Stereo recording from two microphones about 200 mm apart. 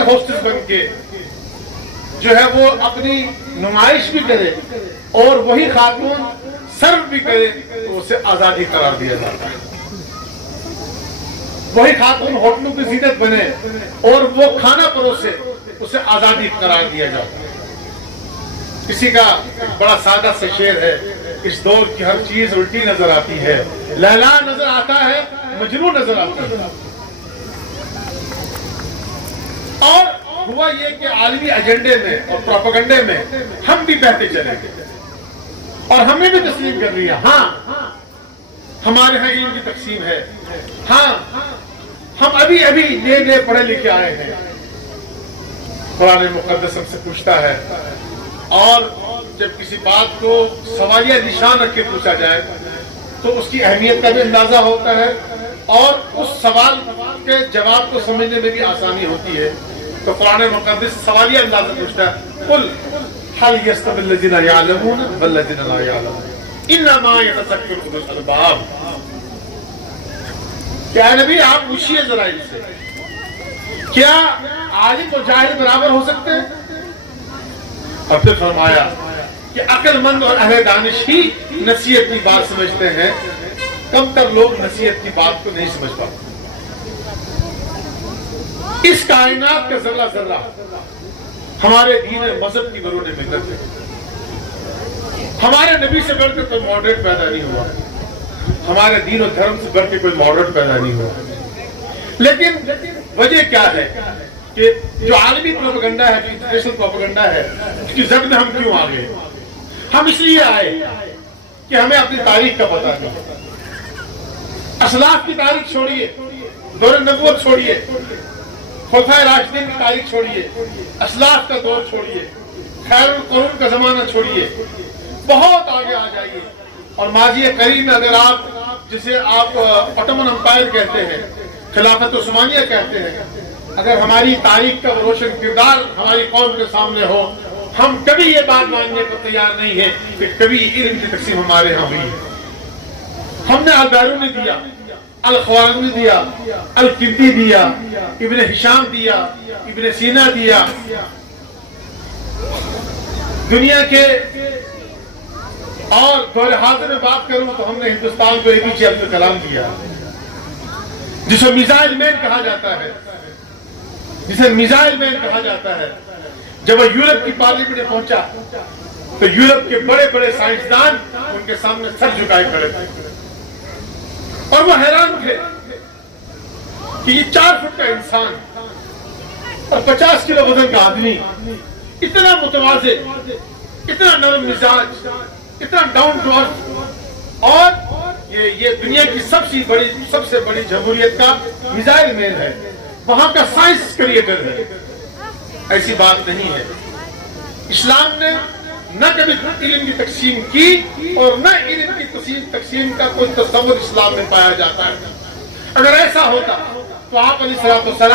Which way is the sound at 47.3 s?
50° right (ahead or behind).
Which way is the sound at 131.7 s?
55° right (ahead or behind).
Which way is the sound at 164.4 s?
55° right (ahead or behind).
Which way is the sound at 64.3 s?
55° right (ahead or behind).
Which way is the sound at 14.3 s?
55° right (ahead or behind).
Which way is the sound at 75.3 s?
55° right (ahead or behind).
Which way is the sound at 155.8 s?
55° right (ahead or behind).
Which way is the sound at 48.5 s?
55° right (ahead or behind).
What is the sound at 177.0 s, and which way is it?
A man's voice, 55° right (ahead or behind).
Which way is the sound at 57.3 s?
55° right (ahead or behind).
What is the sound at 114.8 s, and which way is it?
A man's voice, 55° right (ahead or behind).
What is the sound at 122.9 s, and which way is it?
A man's voice, 55° right (ahead or behind).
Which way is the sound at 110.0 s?
55° right (ahead or behind).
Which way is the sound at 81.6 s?
55° right (ahead or behind).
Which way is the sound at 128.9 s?
55° right (ahead or behind).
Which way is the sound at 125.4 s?
55° right (ahead or behind).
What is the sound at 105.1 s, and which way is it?
A man's voice, 55° right (ahead or behind).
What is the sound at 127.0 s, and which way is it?
A man's voice, 55° right (ahead or behind).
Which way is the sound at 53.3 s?
55° right (ahead or behind).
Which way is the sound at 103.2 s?
55° right (ahead or behind).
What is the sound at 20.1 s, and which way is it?
Speech, 55° right (ahead or behind).